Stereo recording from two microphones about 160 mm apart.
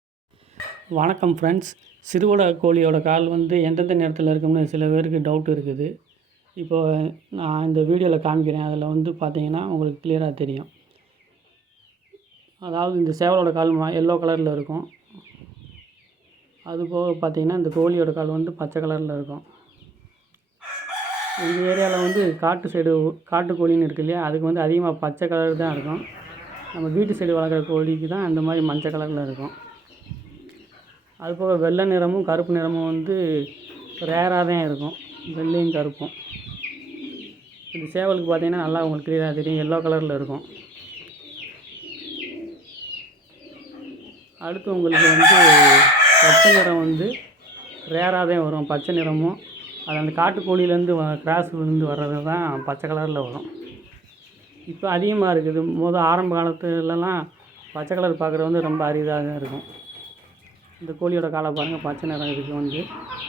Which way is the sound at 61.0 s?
15° right (ahead or behind).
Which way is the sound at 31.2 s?
15° right (ahead or behind).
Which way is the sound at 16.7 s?
25° right (ahead or behind).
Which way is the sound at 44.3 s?
10° right (ahead or behind).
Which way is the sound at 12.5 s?
25° right (ahead or behind).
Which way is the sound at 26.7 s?
15° right (ahead or behind).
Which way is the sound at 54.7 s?
15° right (ahead or behind).